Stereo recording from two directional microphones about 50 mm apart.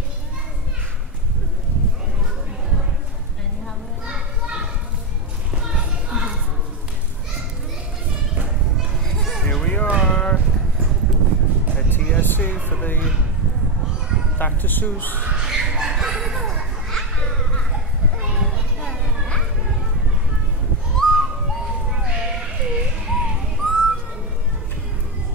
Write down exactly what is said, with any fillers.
Here we are at T S C for the Doctor Seuss.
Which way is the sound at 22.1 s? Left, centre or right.
Centre.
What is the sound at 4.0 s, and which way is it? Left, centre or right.
Children playing, centre.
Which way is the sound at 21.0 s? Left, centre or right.
Centre.